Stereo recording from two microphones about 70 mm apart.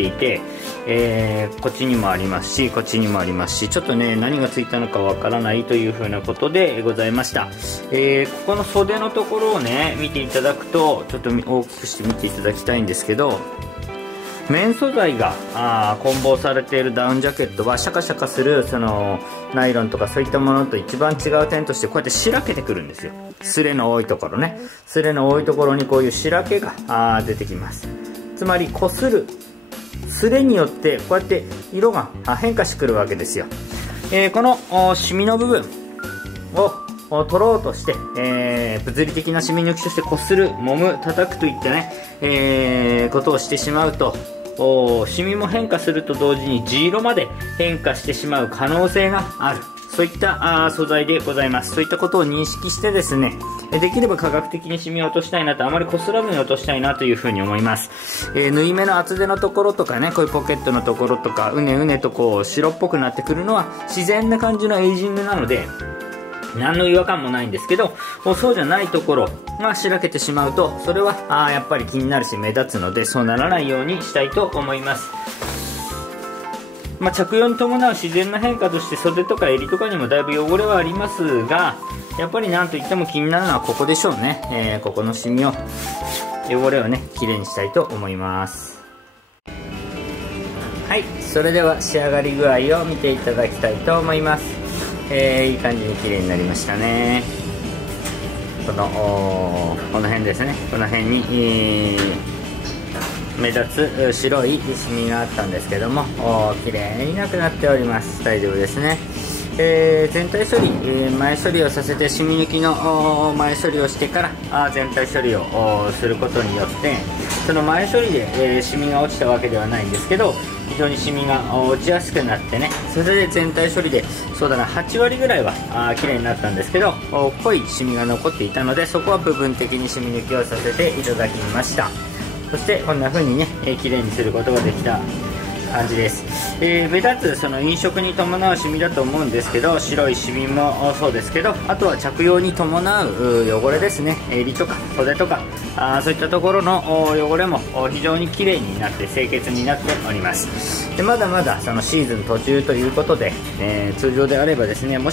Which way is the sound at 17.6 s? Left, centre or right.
Left.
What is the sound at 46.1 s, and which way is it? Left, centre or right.
Speech, centre.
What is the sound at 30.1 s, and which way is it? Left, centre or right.
Speech, left.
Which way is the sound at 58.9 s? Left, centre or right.
Left.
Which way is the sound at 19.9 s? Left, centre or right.
Left.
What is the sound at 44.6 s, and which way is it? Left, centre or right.
Speech, right.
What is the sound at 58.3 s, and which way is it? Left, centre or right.
Speech, left.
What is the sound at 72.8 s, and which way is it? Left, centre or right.
Speech, left.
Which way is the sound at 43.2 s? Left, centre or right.
Left.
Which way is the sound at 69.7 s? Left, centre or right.
Left.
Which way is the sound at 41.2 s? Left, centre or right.
Right.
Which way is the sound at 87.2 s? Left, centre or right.
Left.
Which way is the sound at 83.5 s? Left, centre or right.
Left.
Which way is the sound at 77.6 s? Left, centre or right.
Centre.